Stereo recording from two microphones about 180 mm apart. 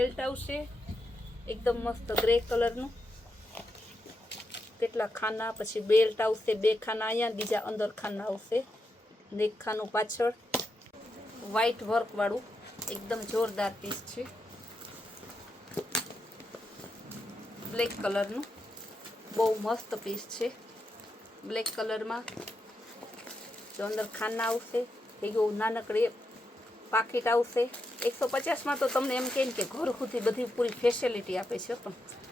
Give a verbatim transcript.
Belt આવશે એકદમ મસ્ત ગ્રે કલરનું, કેટલા ખાના, પછી બેલ્ટ આવશે બે ખાના અહીંયા, બીજા અંદર ખાના આવશે, નેક ખાનું પાછળ, વ્હાઈટ વર્ક વાળું એકદમ જોરદાર પીસ છે, બ્લેક કલરનું બહુ મસ્ત પીસ છે, બ્લેક કલરમાં જો અંદર ખાના આવશે, એવું નાનકડી પાકીટ આવશે. એકસો પચાસમાં તો તમને એમ કહે કે ઘર સુધી બધી પૂરી ફેસિલિટી આપે છે, પણ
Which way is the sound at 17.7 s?
5° left (ahead or behind).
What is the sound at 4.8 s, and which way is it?
Speech, 10° left (ahead or behind).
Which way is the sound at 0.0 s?
5° left (ahead or behind).